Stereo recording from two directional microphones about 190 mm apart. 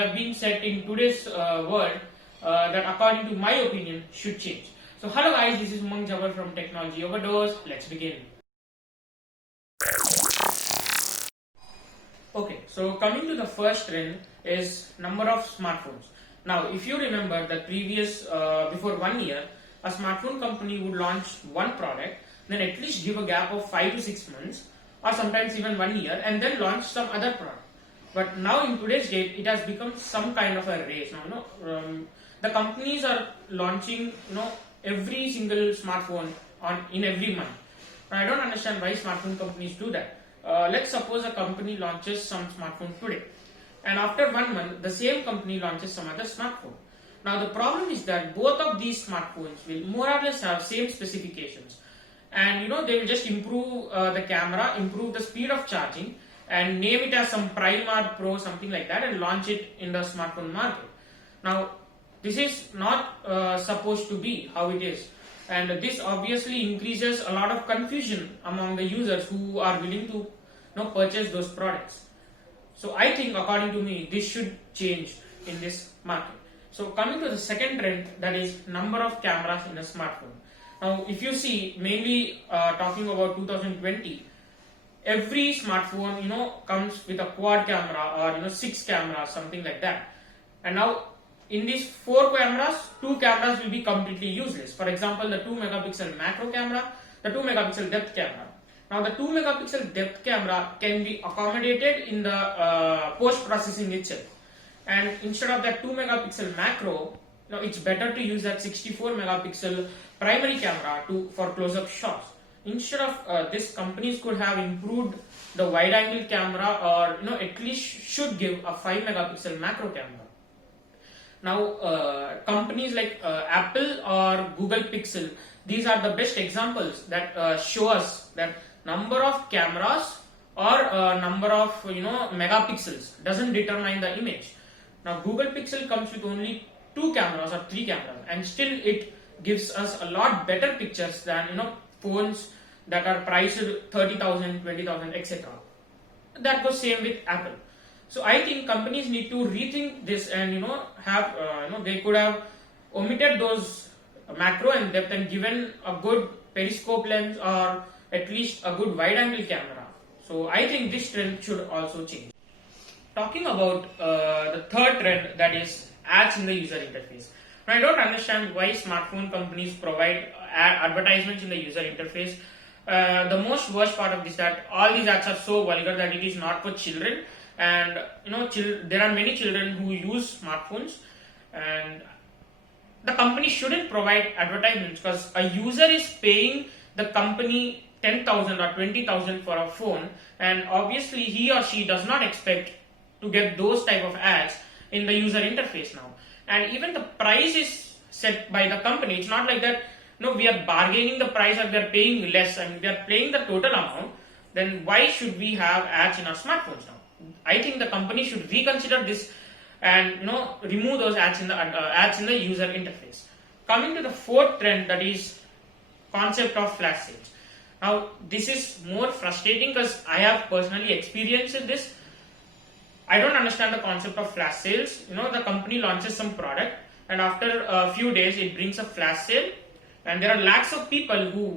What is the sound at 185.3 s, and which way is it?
Speech, 10° left (ahead or behind).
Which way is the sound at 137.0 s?
10° left (ahead or behind).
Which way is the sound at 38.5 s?
10° left (ahead or behind).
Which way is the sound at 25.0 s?
10° left (ahead or behind).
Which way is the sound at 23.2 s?
10° left (ahead or behind).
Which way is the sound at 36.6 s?
10° left (ahead or behind).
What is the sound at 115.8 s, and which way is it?
Speech, 10° left (ahead or behind).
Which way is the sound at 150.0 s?
10° left (ahead or behind).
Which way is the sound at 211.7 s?
10° left (ahead or behind).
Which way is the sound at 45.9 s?
10° left (ahead or behind).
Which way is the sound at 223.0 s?
10° left (ahead or behind).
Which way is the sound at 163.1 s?
10° left (ahead or behind).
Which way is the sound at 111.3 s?
10° left (ahead or behind).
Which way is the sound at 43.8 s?
10° left (ahead or behind).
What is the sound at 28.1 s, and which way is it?
A man's voice, 10° left (ahead or behind).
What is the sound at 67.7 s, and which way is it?
Speech, 10° left (ahead or behind).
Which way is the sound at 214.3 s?
5° left (ahead or behind).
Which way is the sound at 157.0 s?
10° left (ahead or behind).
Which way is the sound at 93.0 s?
10° left (ahead or behind).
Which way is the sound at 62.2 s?
10° left (ahead or behind).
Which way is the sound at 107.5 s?
5° left (ahead or behind).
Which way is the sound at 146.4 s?
10° left (ahead or behind).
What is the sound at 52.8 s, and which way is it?
Speech, 10° left (ahead or behind).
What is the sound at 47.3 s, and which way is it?
Speech, 10° left (ahead or behind).